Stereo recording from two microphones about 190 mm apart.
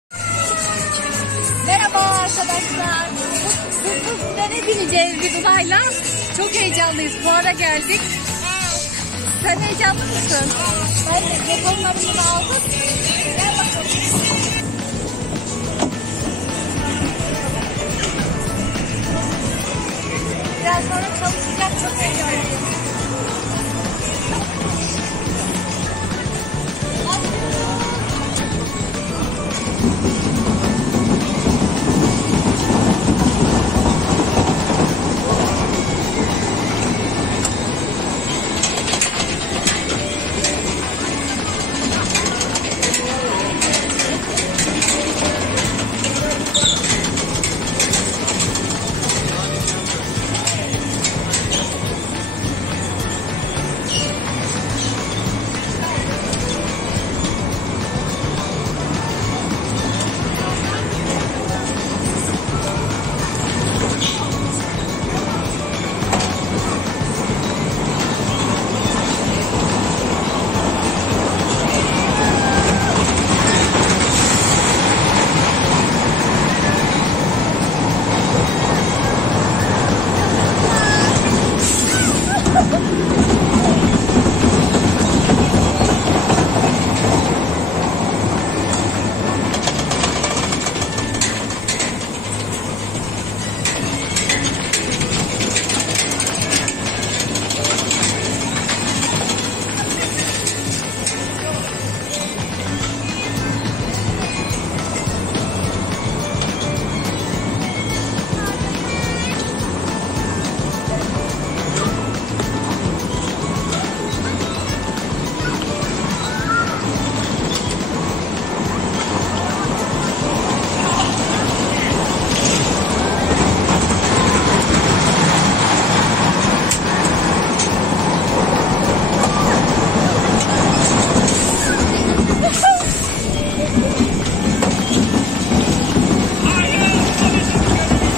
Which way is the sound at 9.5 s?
60° right (ahead or behind).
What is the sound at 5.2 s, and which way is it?
Speech, 55° right (ahead or behind).